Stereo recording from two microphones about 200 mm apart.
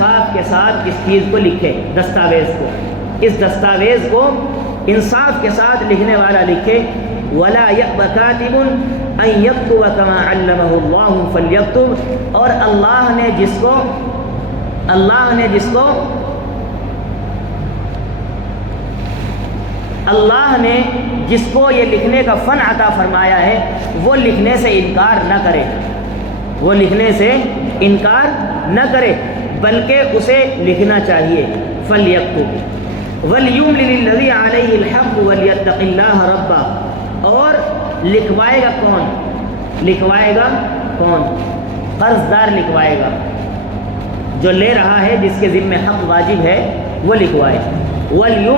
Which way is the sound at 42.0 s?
60° left (ahead or behind).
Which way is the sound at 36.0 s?
55° left (ahead or behind).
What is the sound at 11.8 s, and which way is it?
Speech, 55° left (ahead or behind).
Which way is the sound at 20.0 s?
65° left (ahead or behind).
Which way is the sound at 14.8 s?
65° left (ahead or behind).